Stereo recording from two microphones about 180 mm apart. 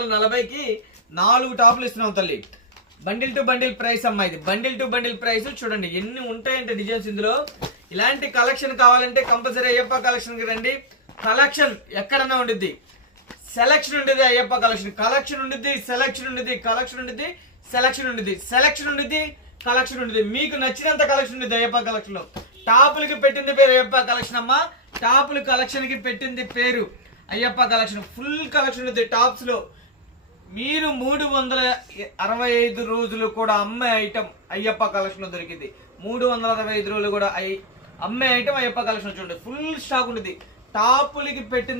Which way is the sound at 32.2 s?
10° left (ahead or behind).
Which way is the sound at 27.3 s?
55° left (ahead or behind).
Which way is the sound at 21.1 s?
45° left (ahead or behind).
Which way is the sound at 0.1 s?
60° left (ahead or behind).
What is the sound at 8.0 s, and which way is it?
Speech, 45° left (ahead or behind).